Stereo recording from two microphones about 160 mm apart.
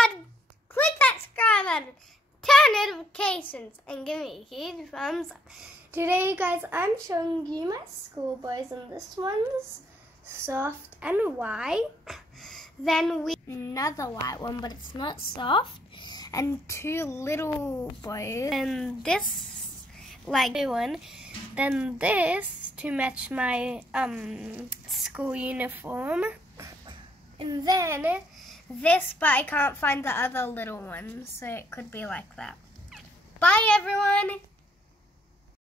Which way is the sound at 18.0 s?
20° left (ahead or behind).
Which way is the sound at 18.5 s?
Centre (ahead or behind).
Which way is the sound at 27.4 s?
25° right (ahead or behind).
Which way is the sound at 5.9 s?
10° right (ahead or behind).